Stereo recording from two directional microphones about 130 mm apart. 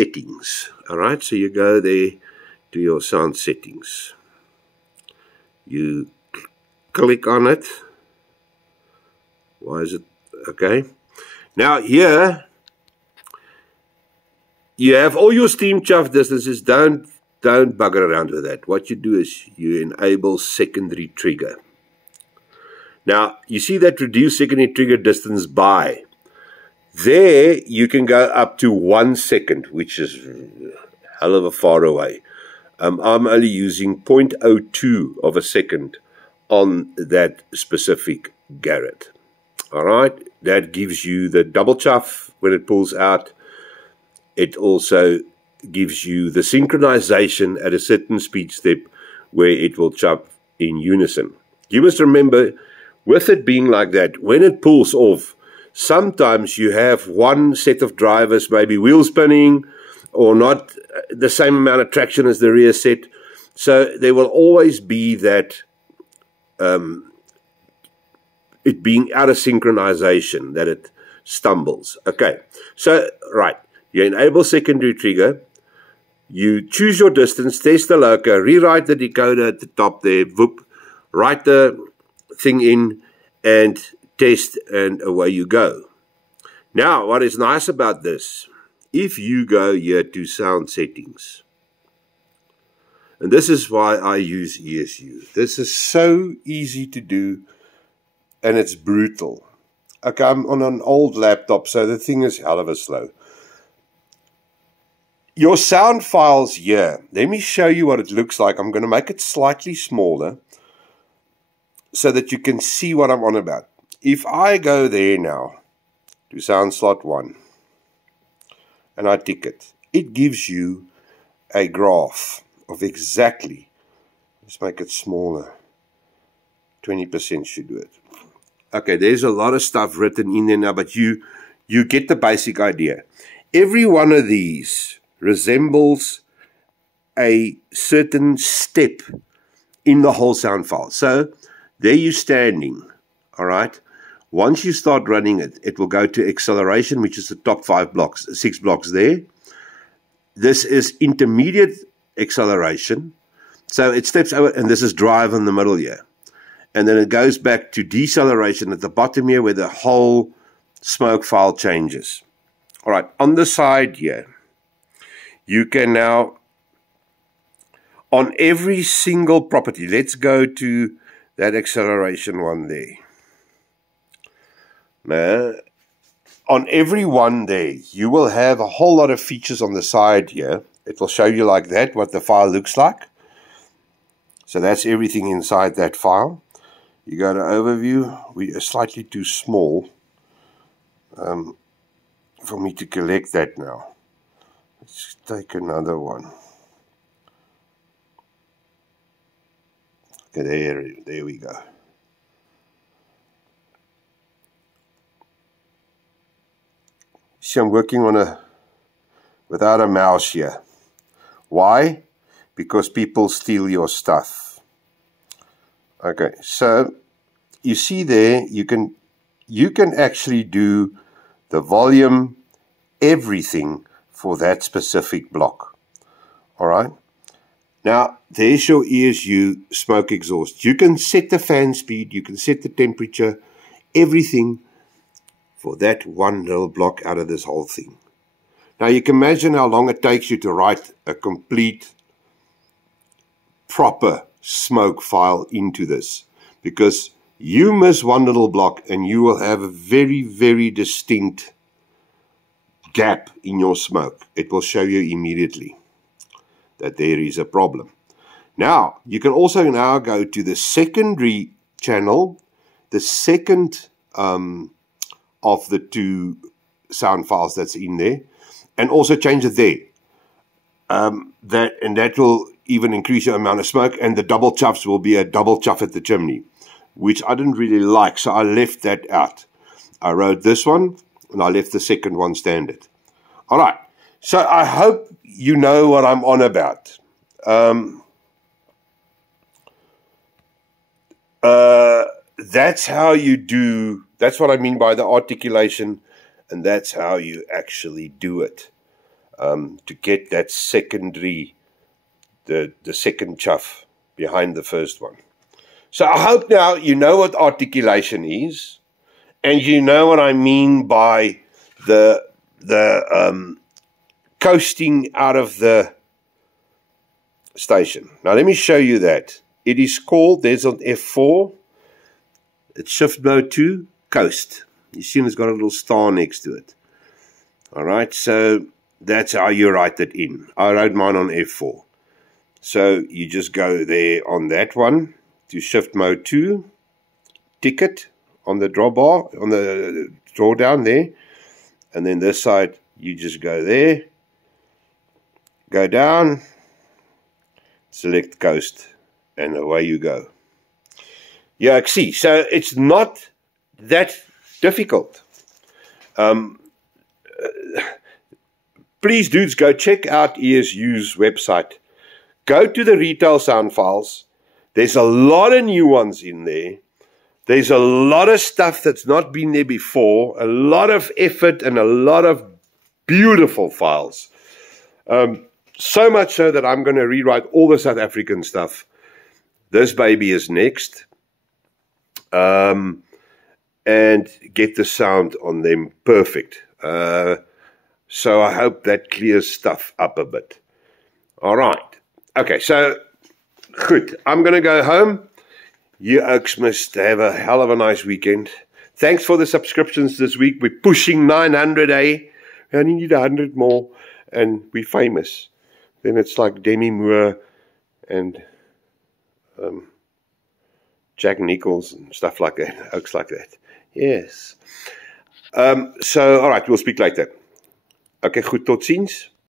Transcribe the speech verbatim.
settings. Alright, so you go there to your sound settings. You click on it. Why is it? Okay. Now here, you have all your stream chuff distances. Don't, don't bugger around with that. What you do is you enable secondary trigger. Now, you see that reduce secondary trigger distance by. There, you can go up to one second, which is a hell of a far away. Um, I'm only using zero point zero two of a second on that specific Garrett. Alright, that gives you the double chuff when it pulls out. It also gives you the synchronization at a certain speed step where it will chuff in unison. You must remember, with it being like that, when it pulls off, sometimes you have one set of drivers maybe wheel spinning or not the same amount of traction as the rear set. So there will always be that um, it being out of synchronization, that it stumbles. Okay, so right, you enable secondary trigger, you choose your distance, test the loco, rewrite the decoder at the top there, whoop, write the thing in and test, and away you go. Now, what is nice about this, if you go here to sound settings, and this is why I use E S U. This is so easy to do, and it's brutal. Okay, I'm on an old laptop, so the thing is hell of a slow. Your sound files here, let me show you what it looks like. I'm going to make it slightly smaller so that you can see what I'm on about. If I go there now to sound slot one and I tick it, it gives you a graph of exactly, let's make it smaller, twenty percent should do it. Okay, there's a lot of stuff written in there now, but you, you get the basic idea. Every one of these resembles a certain step in the whole sound file. So there you're standing, all right? Once you start running it, it will go to acceleration, which is the top five blocks, six blocks there. This is intermediate acceleration. So it steps over, and this is drive in the middle here. And then it goes back to deceleration at the bottom here where the whole smoke file changes. All right, on the side here, you can now, on every single property, let's go to that acceleration one there. Now, on every one there, you will have a whole lot of features on the side here. It will show you like that, what the file looks like. So that's everything inside that file. You go to overview. We are slightly too small um, for me to collect that now. Let's take another one. Okay, there, there we go. See, I'm working on a without a mouse here. Why? Because people steal your stuff. Okay, so you see there, you can you can actually do the volume, everything for that specific block. All right. Now, there's your E S U smoke exhaust. You can set the fan speed, you can set the temperature, everything for that one little block out of this whole thing. Now, you can imagine how long it takes you to write a complete, proper smoke file into this, because you miss one little block and you will have a very, very distinct gap in your smoke. It will show you immediately that there is a problem. Now, you can also now go to the secondary channel, the second um, of the two sound files that's in there, and also change it there. Um, that and that will even increase your amount of smoke, and the double chuffs will be a double chuff at the chimney, which I didn't really like, so I left that out. I wrote this one, and I left the second one standard. All right, so I hope you know what I'm on about. Um, uh, that's how you do, that's what I mean by the articulation, and that's how you actually do it. Um, to get that secondary, the, the second chuff behind the first one. So I hope now you know what articulation is, and you know what I mean by the, the um, coasting out of the station. Now let me show you that. It is called, there's on F four, it's shift mode two, coast. You see it's got a little star next to it. All right, so that's how you write it in. I wrote mine on F four. So you just go there on that one to shift mode two, tick it on the drawbar, on the drawdown there, and then this side you just go there, go down, select coast, and away you go. Yeah, I see. So it's not that difficult. Um, uh, please, dudes, go check out E S U's website. Go to the retail sound files. There's a lot of new ones in there. There's a lot of stuff that's not been there before. A lot of effort and a lot of beautiful files. Um, so much so that I'm going to rewrite all the South African stuff. This baby is next. Um, and get the sound on them perfect. Uh, so I hope that clears stuff up a bit. All right. Okay, so, good. I'm going to go home. You oaks must have a hell of a nice weekend. Thanks for the subscriptions this week. We're pushing nine hundred, eh? We only need one hundred more, and we're famous. Then it's like Demi Moore and um, Jack Nichols and stuff like that. Oaks like that. Yes. Um, so, all right, we'll speak later. Okay, goed, tot ziens.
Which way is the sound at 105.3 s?
15° right (ahead or behind).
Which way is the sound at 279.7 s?
15° right (ahead or behind).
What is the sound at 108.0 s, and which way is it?
Speech, 15° right (ahead or behind).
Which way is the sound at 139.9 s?
20° right (ahead or behind).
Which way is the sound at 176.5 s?
10° right (ahead or behind).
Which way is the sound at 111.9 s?
10° right (ahead or behind).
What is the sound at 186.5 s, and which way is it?
Speech, 5° right (ahead or behind).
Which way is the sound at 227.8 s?
15° right (ahead or behind).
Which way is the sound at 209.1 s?
15° right (ahead or behind).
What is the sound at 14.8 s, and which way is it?
Speech, 10° right (ahead or behind).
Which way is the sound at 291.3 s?
15° right (ahead or behind).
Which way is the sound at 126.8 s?
15° right (ahead or behind).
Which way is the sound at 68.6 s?
20° right (ahead or behind).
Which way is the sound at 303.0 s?
15° right (ahead or behind).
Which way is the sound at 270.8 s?
Centre (ahead or behind).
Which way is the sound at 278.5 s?
10° right (ahead or behind).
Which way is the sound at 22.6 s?
10° right (ahead or behind).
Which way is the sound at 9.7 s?
10° right (ahead or behind).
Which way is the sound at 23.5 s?
10° right (ahead or behind).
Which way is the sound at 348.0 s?
15° right (ahead or behind).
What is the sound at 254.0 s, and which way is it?
Speech, 10° right (ahead or behind).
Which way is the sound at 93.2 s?
15° right (ahead or behind).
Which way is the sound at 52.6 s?
5° left (ahead or behind).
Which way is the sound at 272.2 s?
15° right (ahead or behind).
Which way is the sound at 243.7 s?
20° right (ahead or behind).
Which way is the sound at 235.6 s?
20° right (ahead or behind).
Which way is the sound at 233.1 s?
15° right (ahead or behind).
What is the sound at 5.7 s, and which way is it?
Speech, 10° right (ahead or behind).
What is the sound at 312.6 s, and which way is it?
Speech, centre (ahead or behind).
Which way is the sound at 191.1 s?
10° right (ahead or behind).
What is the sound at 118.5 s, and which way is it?
Speech, 10° right (ahead or behind).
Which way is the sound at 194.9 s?
5° right (ahead or behind).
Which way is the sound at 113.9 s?
5° right (ahead or behind).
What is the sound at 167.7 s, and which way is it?
Speech, 10° right (ahead or behind).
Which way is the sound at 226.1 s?
15° right (ahead or behind).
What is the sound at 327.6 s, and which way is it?
Speech, 15° right (ahead or behind).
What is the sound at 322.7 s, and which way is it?
Speech, 15° right (ahead or behind).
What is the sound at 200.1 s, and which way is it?
Speech, 10° right (ahead or behind).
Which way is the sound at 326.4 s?
20° right (ahead or behind).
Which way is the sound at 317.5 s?
5° right (ahead or behind).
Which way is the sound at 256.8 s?
15° right (ahead or behind).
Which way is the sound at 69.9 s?
15° right (ahead or behind).